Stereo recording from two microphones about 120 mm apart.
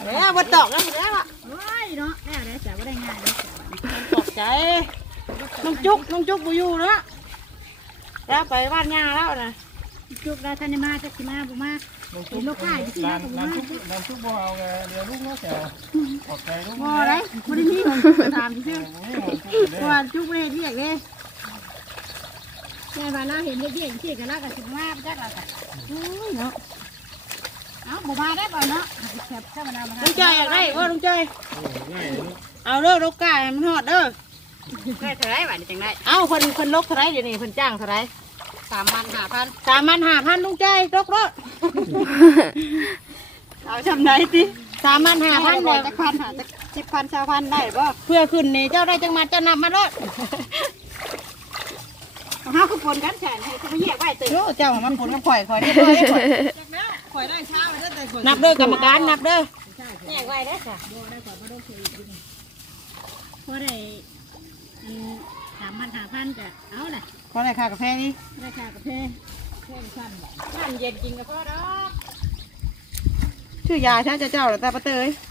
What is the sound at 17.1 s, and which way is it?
Speech, 20° left (ahead or behind).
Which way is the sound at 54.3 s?
70° left (ahead or behind).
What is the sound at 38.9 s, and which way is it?
Speech, 25° right (ahead or behind).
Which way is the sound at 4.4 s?
30° left (ahead or behind).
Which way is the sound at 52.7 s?
25° right (ahead or behind).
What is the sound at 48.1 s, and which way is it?
Speech, 60° left (ahead or behind).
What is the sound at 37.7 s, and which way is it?
Speech, 5° left (ahead or behind).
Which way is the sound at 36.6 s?
15° left (ahead or behind).